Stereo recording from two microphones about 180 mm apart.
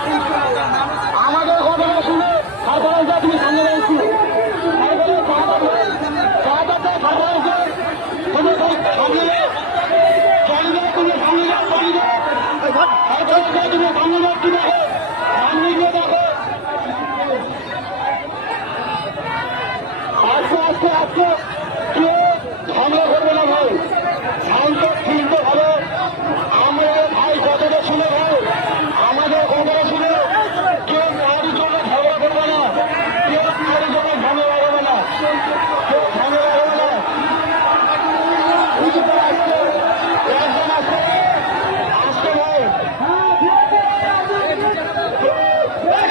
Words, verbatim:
আমাদের কথা শুনে সরকার তুমি সামনে রয়েছি আস্তে আস্তে আস্তে কেউ ঝামেলা করবে না ভাই, শান্ত ফিরতে হবে। আমরা ভাই কথাটা শুনে ভাই, আমাদের কথাটা শুনে কেউ কারোর জন্য ঝগড়া করবে না, কেউ কারোর জন্য ঝামেলা হবে না, কেউ ঝামেলা হবে না। আসছে একজন আসছে আসছে ভাই।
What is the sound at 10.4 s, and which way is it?
Chatter, 40° right (ahead or behind).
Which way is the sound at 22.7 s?
45° right (ahead or behind).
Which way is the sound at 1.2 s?
25° right (ahead or behind).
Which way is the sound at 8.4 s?
40° right (ahead or behind).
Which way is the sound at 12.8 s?
45° right (ahead or behind).